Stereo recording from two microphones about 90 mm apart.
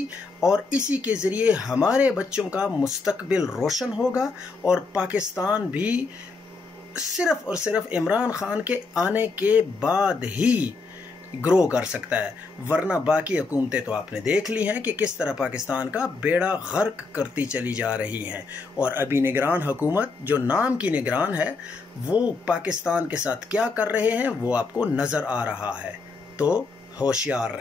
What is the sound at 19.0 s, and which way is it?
Speech, 25° right (ahead or behind).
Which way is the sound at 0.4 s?
10° right (ahead or behind).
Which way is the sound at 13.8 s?
10° right (ahead or behind).